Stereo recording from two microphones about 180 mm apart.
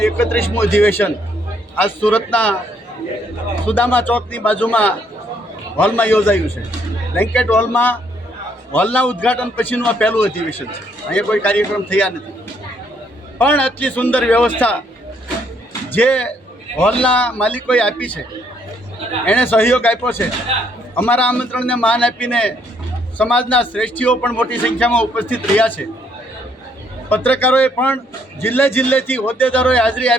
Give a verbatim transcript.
એકત્રીસમું અધિવેશન આજ સુરતના સુદામા ચોકની બાજુમાં હોલમાં યોજાયું છે. બ્લેન્કેટ હોલમાં હોલના ઉદ્ઘાટન પછીનું આ પહેલું અધિવેશન છે. અહીંયા કોઈ કાર્યક્રમ થયા નથી, પણ આટલી સુંદર વ્યવસ્થા જે હોલના માલિકોએ આપી છે, એણે સહયોગ આપ્યો છે. અમારા આમંત્રણને માન આપીને સમાજના શ્રેષ્ઠીઓ પણ મોટી સંખ્યામાં ઉપસ્થિત રહ્યા છે. પત્રકારોએ પણ જિલ્લે જિલ્લેથી હોદ્દેદારોએ હાજરી આપી.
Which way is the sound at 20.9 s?
10° left (ahead or behind).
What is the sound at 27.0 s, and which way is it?
A man's voice, 10° left (ahead or behind).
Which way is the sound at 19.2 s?
10° left (ahead or behind).